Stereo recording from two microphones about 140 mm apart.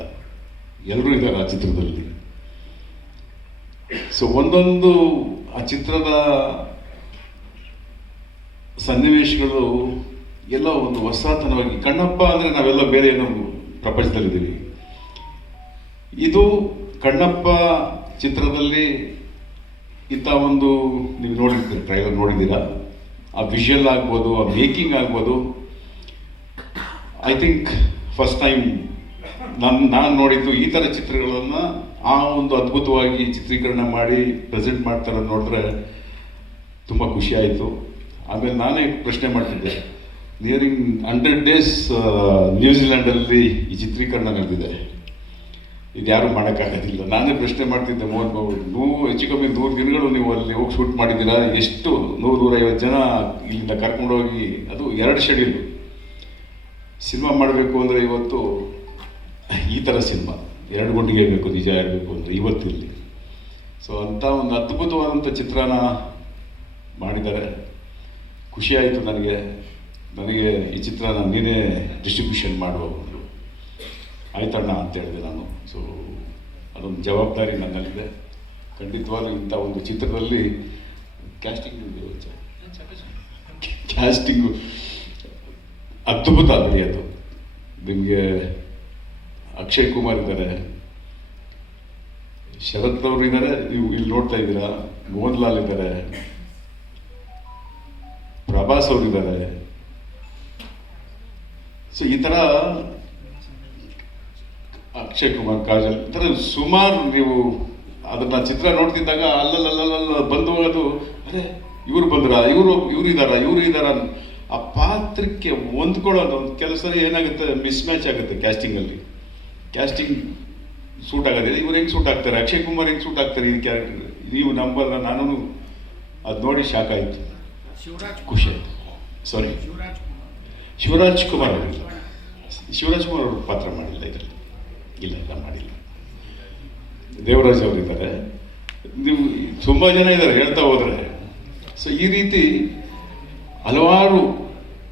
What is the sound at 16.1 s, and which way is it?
A man's voice, 45° left (ahead or behind).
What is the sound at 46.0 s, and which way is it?
A man's voice, 45° left (ahead or behind).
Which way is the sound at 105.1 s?
45° left (ahead or behind).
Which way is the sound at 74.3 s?
45° left (ahead or behind).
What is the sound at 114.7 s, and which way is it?
A man's voice, 40° left (ahead or behind).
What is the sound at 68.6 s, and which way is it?
A man's voice, 45° left (ahead or behind).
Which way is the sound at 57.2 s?
45° left (ahead or behind).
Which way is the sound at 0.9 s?
40° left (ahead or behind).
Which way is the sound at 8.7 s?
40° left (ahead or behind).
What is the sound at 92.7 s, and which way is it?
A man's voice, 45° left (ahead or behind).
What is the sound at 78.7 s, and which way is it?
A man's voice, 45° left (ahead or behind).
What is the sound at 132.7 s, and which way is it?
A man's voice, 45° left (ahead or behind).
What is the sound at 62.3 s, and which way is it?
A man's voice, 40° left (ahead or behind).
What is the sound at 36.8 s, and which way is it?
A man's voice, 45° left (ahead or behind).